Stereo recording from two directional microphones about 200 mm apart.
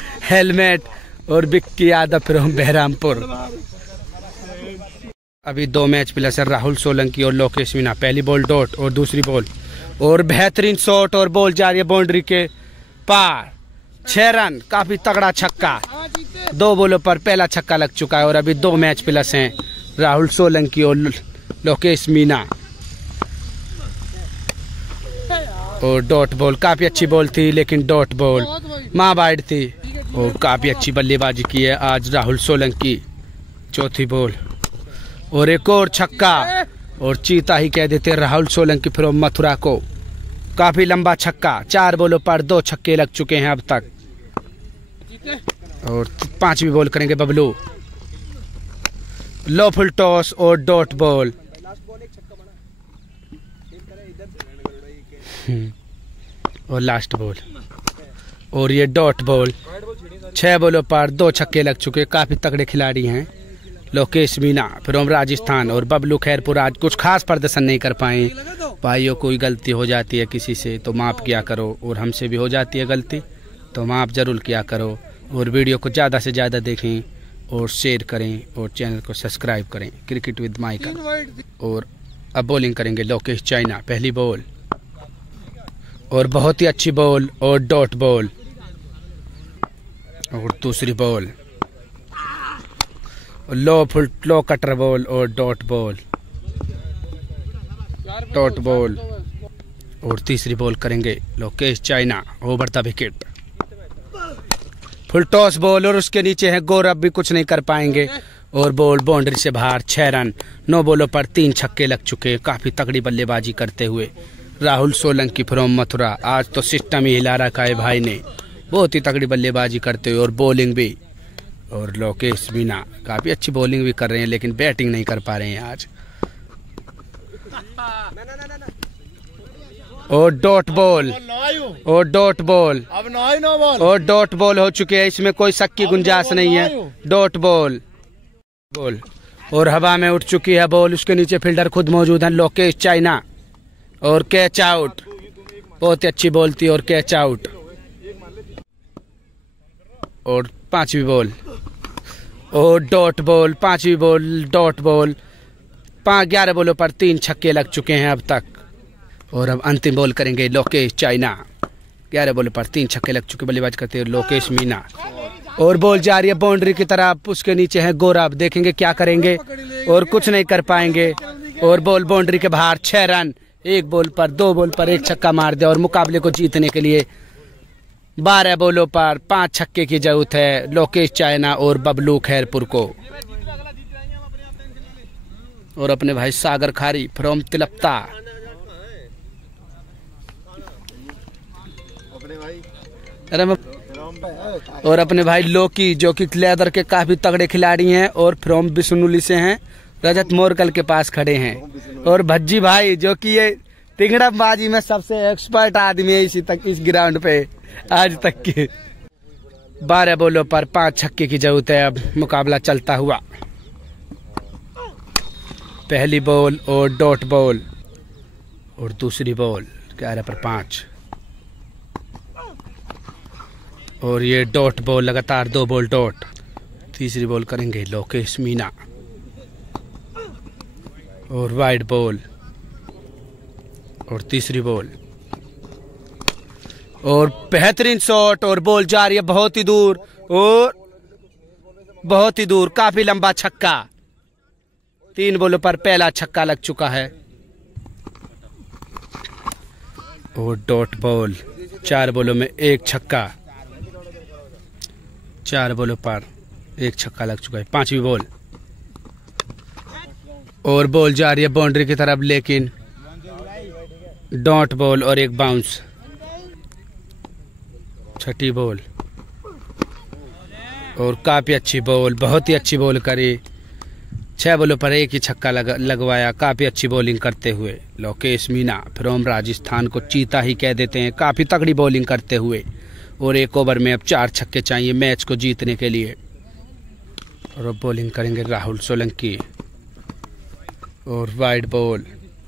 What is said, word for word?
Helmet और Vicky Yadav from Baharampur. अभी दो match player sir Rahul Solanki और लोकेश मीना। पहली बॉल डॉट और दूसरी बॉल और बेहतरीन शॉट और बॉल जा रही है बाउंड्री के पार। छह रन, काफी तगड़ा छक्का। दो बॉलों पर पहला छक्का लग चुका है और अभी दो मैच प्लस हैं राहुल सोलंकी और लोकेश मीना। और डॉट बॉल, काफी अच्छी बॉल थी लेकिन डॉट बॉल मां वाइड थी और काफी अच्छी बल्लेबाजी की है आज राहुल सोलंकी। चौथी बॉल और एक और छक्का और चीता ही कह देते राहुल सोलंकी फ्रॉम मथुरा को। काफी लंबा छक्का। चार बॉलों पर दो छक्के लग चुके हैं अब तक और पांचवी बॉल करेंगे बबलू। लो फुल टॉस और डॉट बॉल। और लास्ट बॉल और ये डॉट बॉल। छह बॉलों पर दो छक्के लग चुके। काफी तगड़े खिलाड़ी हैं लोकेश मीना फ्रॉम राजस्थान और बबलू खैरपुर आज कुछ खास प्रदर्शन नहीं कर पाए। भाइयों कोई गलती हो जाती है किसी से तो माफ़ किया करो और हमसे भी हो जाती है गलती तो माफ़ ज़रूर किया करो और वीडियो को ज़्यादा से ज़्यादा देखें और शेयर करें और चैनल को सब्सक्राइब करें क्रिकेट विद माइकल। और अब बॉलिंग करेंगे लोकेश चाइना। पहली बॉल और बहुत ही अच्छी बॉल और डॉट बॉल और दूसरी बॉल लो फुल लो कटर बॉल और डॉट बॉल डॉट बॉल और तीसरी बॉल करेंगे Lokesh China over the wicket. Full toss ball और उसके नीचे है गौरव, भी कुछ नहीं कर पाएंगे और बॉल बाउंड्री से बाहर। छह रन, नौ बॉलों पर तीन छक्के लग चुके। काफी तगड़ी बल्लेबाजी करते हुए राहुल सोलंकी फ्रॉम मथुरा। आज तो सिस्टम ही हिला रखा है भाई ने, बहुत ही तगड़ी बल्लेबाजी करते हुए और बॉलिंग भी। और लोकेश मीना काफी अच्छी बॉलिंग भी कर रहे हैं लेकिन बैटिंग नहीं कर पा रहे हैं आज। और डॉट बॉल और डॉट बॉल और डॉट बॉल हो चुके हैं, इसमें कोई शक की गुंजाइश नहीं है। डॉट बॉल बॉल और हवा में उठ चुकी है बॉल, उसके नीचे फील्डर खुद मौजूद है लोकेश चाइना और कैच आउट। बहुत ही अच्छी बॉल थी और कैच आउट। और पांचवी बॉल और डॉट बॉल, पांचवी बॉल डॉट बॉल। पांच ग्यारह बॉलों पर तीन छक्के लग चुके हैं अब तक और अब अंतिम बॉल करेंगे लोकेश चाइना। ग्यारह बॉलों पर तीन छक्के लग चुके बल्लेबाज करते हैं लोकेश मीना और बॉल जा रही है बाउंड्री की तरफ। उसके नीचे है गौरव, देखेंगे क्या करेंगे और कुछ नहीं कर पाएंगे और बॉल बाउंड्री के बाहर। छह रन, एक बॉल पर दो बॉल पर एक छक्का मार दिया और मुकाबले को जीतने के लिए बारह बॉलों पर पांच छक्के की जरूरत है लोकेश चाइना और बबलू खैरपुर को। और अपने भाई सागर खारी फ्रॉम तिलपता। और अपने भाई लोकी जो कि लेदर के काफी तगड़े खिलाड़ी हैं और फ्रॉम बिशनुली से हैं, रजत मोरकल के पास खड़े हैं। और भज्जी भाई जो कि ये टिंगड़बाजी में सबसे एक्सपर्ट आदमी है इसी तक इस ग्राउंड पे आज तक के। बारह बॉलों पर पांच छक्के की जरूरत है अब मुकाबला चलता हुआ। पहली बॉल और डॉट बॉल और दूसरी बॉल ग्यारह पर पांच और ये डॉट बॉल, लगातार दो बॉल डॉट। तीसरी बॉल करेंगे लोकेश मीना और वाइड बॉल और तीसरी बॉल और बेहतरीन शॉट और बॉल जा रही है बहुत ही दूर और बहुत ही दूर। काफी लंबा छक्का। तीन बॉलों पर पहला छक्का लग चुका है और डॉट बॉल। चार बॉलों में एक छक्का, चार बॉलों पर एक छक्का लग चुका है। पांचवी बॉल और बॉल जा रही है बाउंड्री की तरफ लेकिन डॉट बॉल और एक बाउंस। छठी बॉल और काफी अच्छी बॉल, बहुत ही अच्छी बॉल करी। छह बॉलों पर एक ही छक्का लग, लगवाया। काफी अच्छी बॉलिंग करते हुए लोकेश मीना फ्रॉम राजस्थान को चीता ही कह देते हैं, काफी तगड़ी बॉलिंग करते हुए। और एक ओवर में अब चार छक्के चाहिए मैच को जीतने के लिए। और अब बॉलिंग करेंगे राहुल सोलंकी और वाइड बॉल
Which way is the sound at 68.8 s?
10° right (ahead or behind).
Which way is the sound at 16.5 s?
Centre (ahead or behind).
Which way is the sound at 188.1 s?
50° left (ahead or behind).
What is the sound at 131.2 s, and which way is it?
Speech, 35° right (ahead or behind).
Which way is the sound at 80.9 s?
20° left (ahead or behind).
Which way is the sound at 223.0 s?
10° left (ahead or behind).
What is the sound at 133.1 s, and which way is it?
Speech, 25° right (ahead or behind).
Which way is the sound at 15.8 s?
25° left (ahead or behind).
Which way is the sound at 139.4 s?
5° left (ahead or behind).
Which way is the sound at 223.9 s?
5° left (ahead or behind).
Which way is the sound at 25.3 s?
25° left (ahead or behind).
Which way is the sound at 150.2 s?
Centre (ahead or behind).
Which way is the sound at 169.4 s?
20° left (ahead or behind).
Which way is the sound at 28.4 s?
20° left (ahead or behind).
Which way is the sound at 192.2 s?
5° right (ahead or behind).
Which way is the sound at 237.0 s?
5° left (ahead or behind).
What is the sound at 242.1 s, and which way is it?
Speech, centre (ahead or behind).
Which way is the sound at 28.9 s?
Centre (ahead or behind).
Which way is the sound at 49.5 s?
5° left (ahead or behind).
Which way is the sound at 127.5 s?
30° right (ahead or behind).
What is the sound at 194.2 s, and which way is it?
Speech, 25° left (ahead or behind).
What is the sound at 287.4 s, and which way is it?
Speech, centre (ahead or behind).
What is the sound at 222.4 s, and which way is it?
Clip-clop, 15° left (ahead or behind).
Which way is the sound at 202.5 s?
10° left (ahead or behind).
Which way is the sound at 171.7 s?
Centre (ahead or behind).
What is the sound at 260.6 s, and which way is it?
Speech, centre (ahead or behind).